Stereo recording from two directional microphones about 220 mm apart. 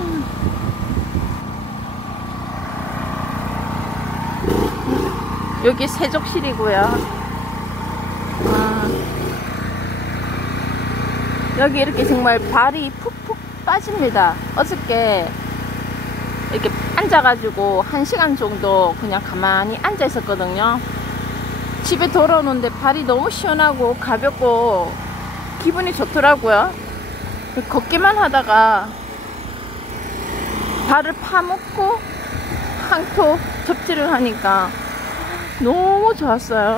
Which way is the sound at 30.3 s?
35° right (ahead or behind).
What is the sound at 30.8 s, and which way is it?
Speech, 10° left (ahead or behind).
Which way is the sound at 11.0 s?
50° left (ahead or behind).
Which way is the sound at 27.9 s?
10° left (ahead or behind).